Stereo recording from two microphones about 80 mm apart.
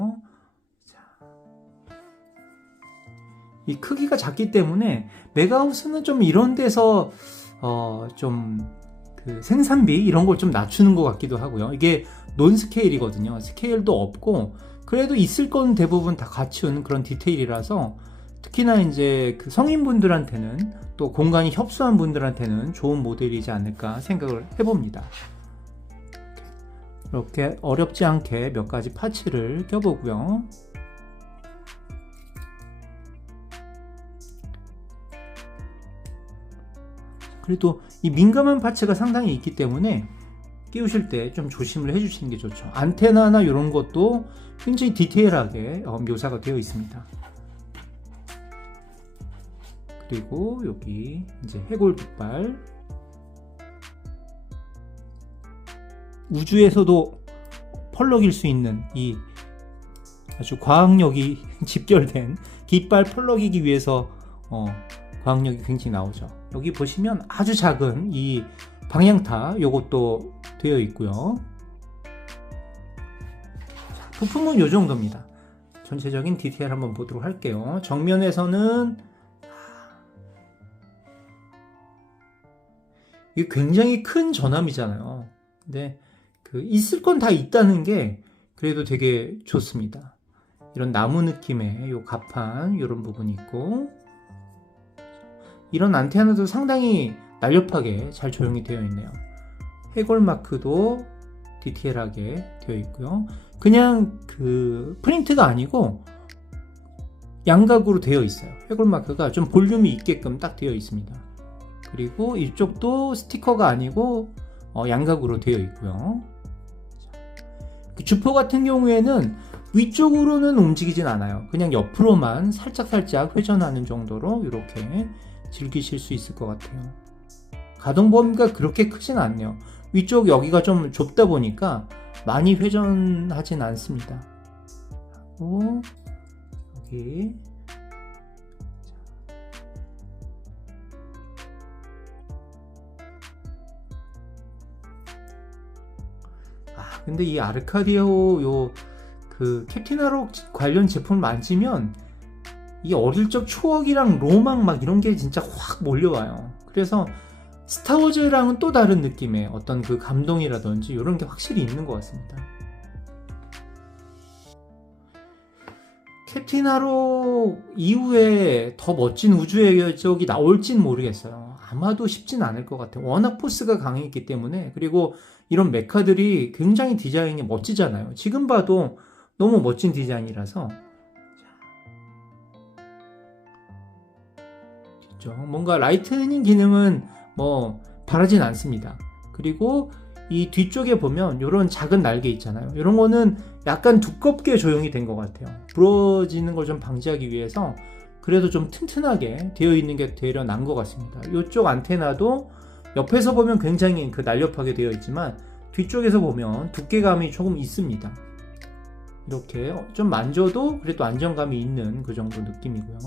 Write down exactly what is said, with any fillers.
이 크기가 작기 때문에 메가하우스는 좀 이런 데서 어, 좀 그 생산비 이런 걸 좀 낮추는 것 같기도 하고요. 이게 논 스케일이거든요. 스케일도 없고 그래도 있을 건 대부분 다 갖춘 그런 디테일이라서 특히나 이제 그 성인분들한테는 또 공간이 협소한 분들한테는 좋은 모델이지 않을까 생각을 해봅니다. 이렇게 어렵지 않게 몇 가지 파츠를 껴보고요. 그래도 이 민감한 파츠가 상당히 있기 때문에 끼우실 때 좀 조심을 해주시는 게 좋죠. 안테나나 이런 것도 굉장히 디테일하게 묘사가 되어 있습니다. 그리고 여기 이제 해골 빛발. 우주에서도 펄럭일 수 있는 이 아주 과학력이 집결된 깃발 펄럭이기 위해서 어, 과학력이 굉장히 나오죠. 여기 보시면 아주 작은 이 방향타 요것도 되어 있고요. 자, 부품은 요 정도입니다. 전체적인 디테일 한번 보도록 할게요. 정면에서는 이게 굉장히 큰 전함이잖아요. 근데 그 있을 건 다 있다는 게 그래도 되게 좋습니다. 이런 나무 느낌의 요 가판 이런 부분이 있고 이런 안테나도 상당히 날렵하게 잘 조형이 되어 있네요. 해골 마크도 디테일하게 되어 있고요. 그냥 그 프린트가 아니고 양각으로 되어 있어요. 해골 마크가 좀 볼륨이 있게끔 딱 되어 있습니다. 그리고 이쪽도 스티커가 아니고 어, 양각으로 되어 있고요. 주포 같은 경우에는 위쪽으로는 움직이진 않아요. 그냥 옆으로만 살짝살짝 회전하는 정도로 이렇게 즐기실 수 있을 것 같아요. 가동 범위가 그렇게 크진 않네요. 위쪽 여기가 좀 좁다 보니까 많이 회전하진 않습니다. 하고 여기 아 근데 이 아르카디오 요 그 캡틴 하록 관련 제품을 만지면 이 어릴 적 추억이랑 로망 막 이런 게 진짜 확 몰려와요. 그래서 스타워즈랑은 또 다른 느낌의 어떤 그 감동이라든지 이런 게 확실히 있는 것 같습니다. 캡틴 하록 이후에 더 멋진 우주의 적이 나올진 모르겠어요. 아마도 쉽진 않을 것 같아요. 워낙 포스가 강했기 때문에. 그리고 이런 메카들이 굉장히 디자인이 멋지잖아요. 지금 봐도 너무 멋진 디자인이라서 뭔가 라이트닝 기능은 뭐 바라진 않습니다. 그리고 이 뒤쪽에 보면 이런 작은 날개 있잖아요. 이런 거는 약간 두껍게 조형이 된 것 같아요. 부러지는 걸 좀 방지하기 위해서 그래도 좀 튼튼하게 되어 있는 게 되려 난 것 같습니다. 이쪽 안테나도 옆에서 보면 굉장히 그 날렵하게 되어 있지만 뒤쪽에서 보면 두께감이 조금 있습니다. 이렇게 좀 만져도 그래도 안정감이 있는 그 정도 느낌이고요.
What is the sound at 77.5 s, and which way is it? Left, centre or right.
Speech, left.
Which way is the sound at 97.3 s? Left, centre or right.
Left.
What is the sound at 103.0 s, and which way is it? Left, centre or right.
Speech, left.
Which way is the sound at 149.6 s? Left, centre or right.
Left.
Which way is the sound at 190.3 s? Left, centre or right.
Left.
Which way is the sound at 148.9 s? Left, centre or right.
Left.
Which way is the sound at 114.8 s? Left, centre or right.
Left.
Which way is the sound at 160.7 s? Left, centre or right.
Left.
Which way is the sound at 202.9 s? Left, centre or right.
Left.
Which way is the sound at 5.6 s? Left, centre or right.
Left.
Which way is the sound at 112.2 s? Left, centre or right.
Left.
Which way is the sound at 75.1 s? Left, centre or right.
Left.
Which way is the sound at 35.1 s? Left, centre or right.
Centre.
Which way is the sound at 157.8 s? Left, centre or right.
Left.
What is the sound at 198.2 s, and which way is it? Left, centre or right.
Speech, left.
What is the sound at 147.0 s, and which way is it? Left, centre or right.
Speech, left.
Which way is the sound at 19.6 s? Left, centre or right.
Left.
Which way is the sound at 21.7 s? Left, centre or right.
Left.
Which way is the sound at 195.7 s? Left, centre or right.
Left.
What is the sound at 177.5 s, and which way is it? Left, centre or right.
Speech, left.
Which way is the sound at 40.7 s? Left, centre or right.
Left.